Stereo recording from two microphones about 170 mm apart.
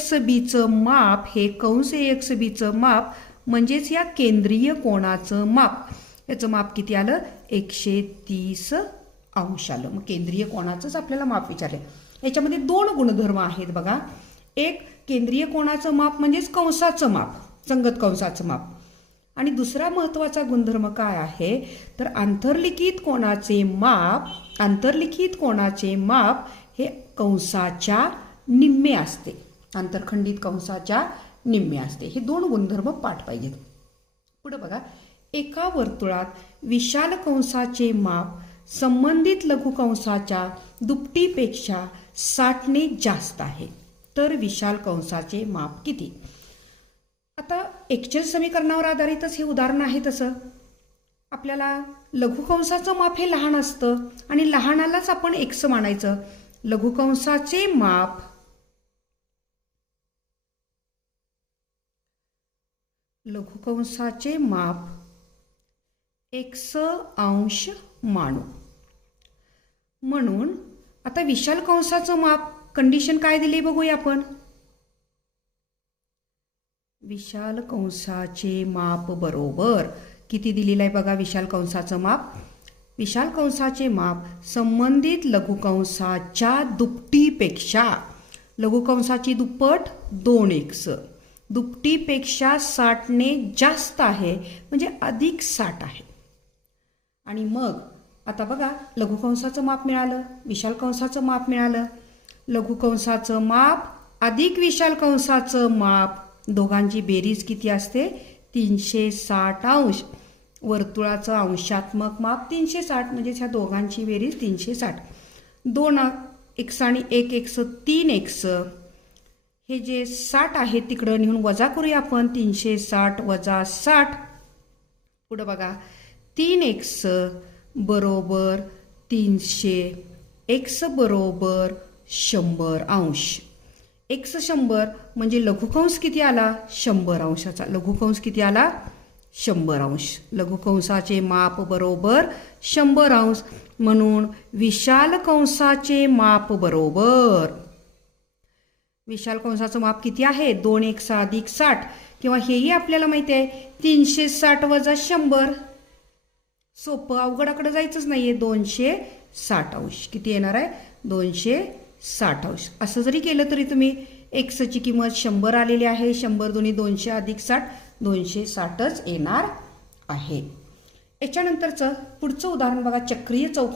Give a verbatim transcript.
X बीचं माप हे कंस ए एक्स बीचं माप म्हणजेच या केंद्रीय कोणाचं माप. याचं माप किती आलं? एकशे तीस अंश आलं. मग केंद्रीय कोणाचंच आपल्याला माप विचारलं. याच्यामध्ये दोन गुणधर्म आहेत बघा. एक केंद्रीय कोणाचं माप म्हणजेच कंसाचं माप, संगत कंसाचं माप. आणि दुसरा महत्त्वाचा गुणधर्म काय आहे तर आंतरलिखित कोणाचे माप, आंतरलिखित कोणाचे माप हे कंसाच्या निम्मे असते, आंतरखंडित कंसाच्या निम्मे असते. हे दोन गुणधर्म पाठ पाहिजेत. पुढे बघा, एका वर्तुळात विशाल कंसाचे माप संबंधित लघु कंसाच्या दुपटीपेक्षा साठने जास्त आहे तर विशाल कंसाचे माप किती. आता एकचल समीकरणावर आधारितच हे उदाहरण आहे. तसं आपल्याला लघु कंसाचं माप हे लहान असतं आणि लहानालाच आपण एक्स मानायचं. लघु कंसाचे माप लघु कंसाचे माप एक्स अंश मानू. म्हणून आता विशाल कंसाचं माप कंडिशन काय दिली बघूया आपण. विशाल कंसाचे माप बरोबर किती दिलेलं आहे बघा. विशाल कंसाचं माप, विशाल कंसाचे माप संबंधित लघु कंसाच्या दुपटीपेक्षा, लघु कंसाची दुप्पट दोन एक्स, दुपटीपेक्षा साठने जास्त आहे म्हणजे अधिक साठ आहे. आणि मग आता बघा, लघु कंसाचं माप मिळालं, विशाल कंसाचं माप मिळालं. लघु कंसाचं माप अधिक विशाल कंसाचं माप, दोघांची बेरीज किती असते तीनशे साठ अंश. वर्तुळाचं अंशात्मक माप तीनशे साठ म्हणजे ह्या दोघांची बेरीज तीनशे साठ. दोन एक्स आणि एक एक्स तीन एक्स, हे जे साठ आहे तिकडं नेऊन वजा करूया आपण. तीनशे साठ वजा साठ. पुढं बघा, तीन एक्स बरोबर तीनशे, एक्स बरोबर शंभर अंश. एक्स शंभर म्हणजे लघुकंस किती आला शंभर अंशाचा. लघुकंस किती आला शंभर अंश. लघुकंसाचे माप बरोबर शंभर अंश. म्हणून विशाल कंसाचे माप बरोबर, विशाल कंसाचं माप किती आहे दोन एक्स अधिक साठ, किंवा हेही आपल्याला माहिती आहे तीनशे साठ वजा शंभर. सोपं, अवघडाकडे जायचंच नाहीये. दोनशे साठ अंश किती येणार आहे दोनशे साठ अंश. असं जरी केलं तरी तुम्ही एक्सची किंमत शंभर आलेली आहे. शंभर दोन्ही दोनशे अधिक साठ, दोनशे साठच येणार आहे. याच्यानंतरचं पुढचं उदाहरण बघा, चक्रीय चौक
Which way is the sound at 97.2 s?
40° left (ahead or behind).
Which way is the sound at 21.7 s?
40° left (ahead or behind).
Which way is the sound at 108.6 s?
45° left (ahead or behind).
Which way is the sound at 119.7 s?
45° left (ahead or behind).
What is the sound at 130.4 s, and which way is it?
Speech, 50° left (ahead or behind).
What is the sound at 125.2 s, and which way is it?
A woman's voice, 45° left (ahead or behind).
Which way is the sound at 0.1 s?
50° left (ahead or behind).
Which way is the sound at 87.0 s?
50° left (ahead or behind).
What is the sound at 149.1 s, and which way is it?
Speech, 50° left (ahead or behind).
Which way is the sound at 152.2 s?
45° left (ahead or behind).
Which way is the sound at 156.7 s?
50° left (ahead or behind).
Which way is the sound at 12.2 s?
30° left (ahead or behind).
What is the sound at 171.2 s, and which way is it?
A woman's voice, 40° left (ahead or behind).